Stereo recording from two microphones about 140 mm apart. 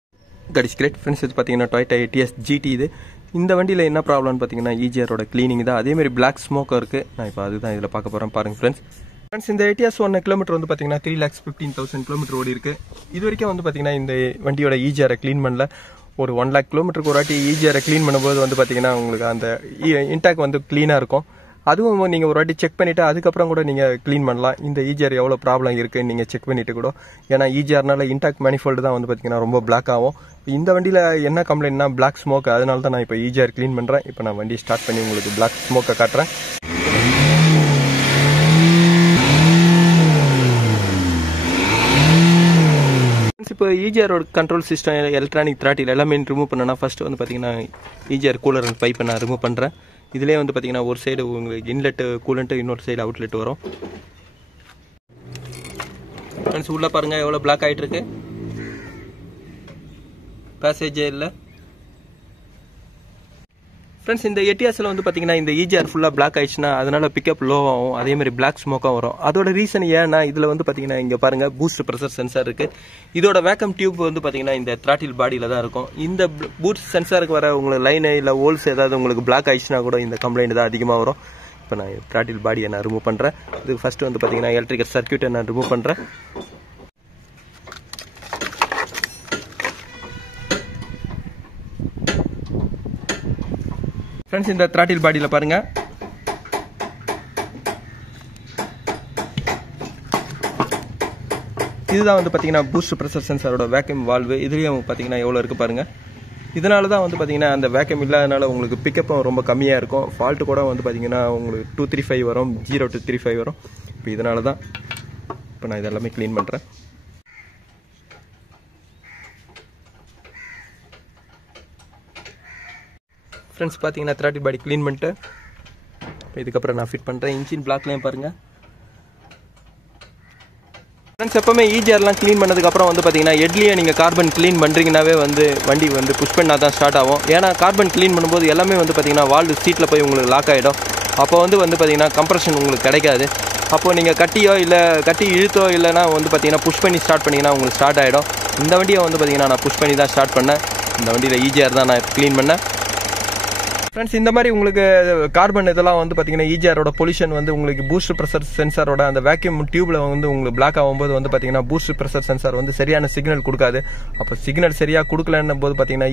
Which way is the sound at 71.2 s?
20° right (ahead or behind).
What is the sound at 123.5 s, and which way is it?
Speech, centre (ahead or behind).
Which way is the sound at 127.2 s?
Centre (ahead or behind).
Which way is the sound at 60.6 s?
Centre (ahead or behind).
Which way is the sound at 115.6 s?
10° right (ahead or behind).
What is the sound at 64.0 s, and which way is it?
Speech, centre (ahead or behind).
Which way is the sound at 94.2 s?
10° right (ahead or behind).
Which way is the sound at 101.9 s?
5° right (ahead or behind).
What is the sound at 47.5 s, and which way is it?
Speech, 10° right (ahead or behind).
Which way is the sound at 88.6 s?
Centre (ahead or behind).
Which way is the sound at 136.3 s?
Centre (ahead or behind).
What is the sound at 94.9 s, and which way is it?
A man's voice, 5° right (ahead or behind).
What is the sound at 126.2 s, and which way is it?
Speech, 5° right (ahead or behind).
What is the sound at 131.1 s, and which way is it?
Speech, centre (ahead or behind).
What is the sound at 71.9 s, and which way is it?
A man's voice, 5° right (ahead or behind).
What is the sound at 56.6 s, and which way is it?
Speech, centre (ahead or behind).